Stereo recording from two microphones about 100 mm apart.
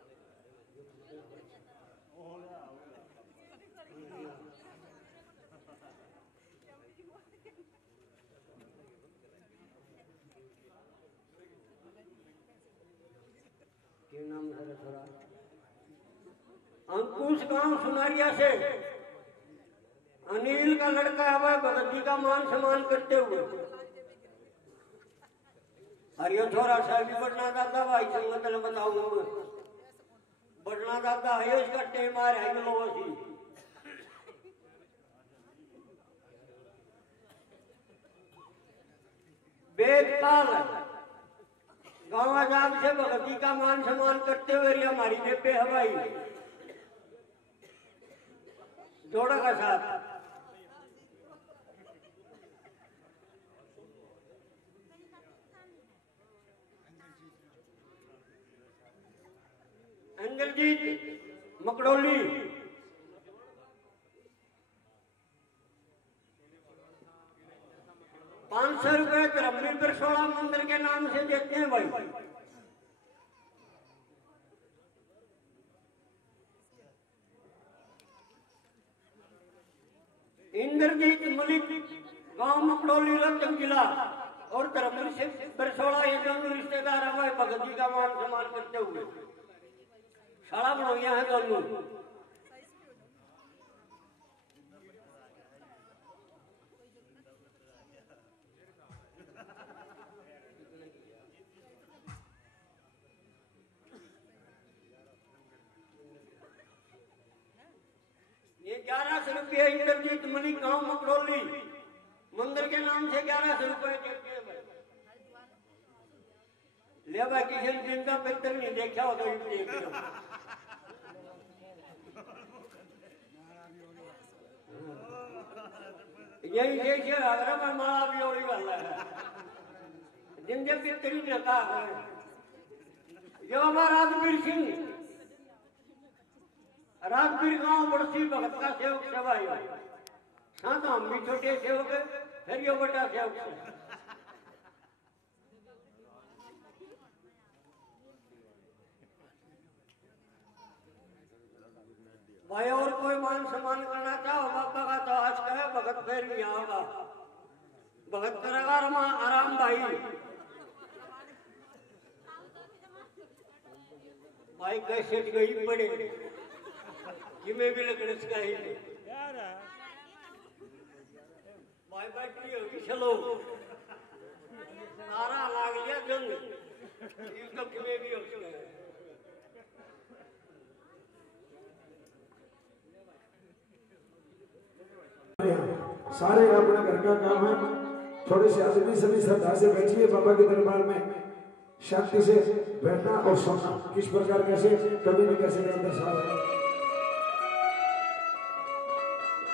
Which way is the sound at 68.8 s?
25° right (ahead or behind).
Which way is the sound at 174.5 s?
25° left (ahead or behind).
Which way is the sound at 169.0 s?
65° left (ahead or behind).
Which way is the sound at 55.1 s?
35° right (ahead or behind).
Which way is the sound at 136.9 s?
35° left (ahead or behind).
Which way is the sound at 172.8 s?
20° left (ahead or behind).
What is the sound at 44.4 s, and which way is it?
A man's voice, 25° right (ahead or behind).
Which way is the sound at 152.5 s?
25° right (ahead or behind).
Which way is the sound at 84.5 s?
25° right (ahead or behind).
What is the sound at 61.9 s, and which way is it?
A man's voice, 65° left (ahead or behind).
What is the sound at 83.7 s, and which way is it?
Chuckle, 20° right (ahead or behind).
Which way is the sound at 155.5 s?
30° left (ahead or behind).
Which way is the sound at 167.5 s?
40° left (ahead or behind).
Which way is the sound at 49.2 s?
20° right (ahead or behind).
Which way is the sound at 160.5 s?
30° right (ahead or behind).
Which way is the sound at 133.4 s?
35° left (ahead or behind).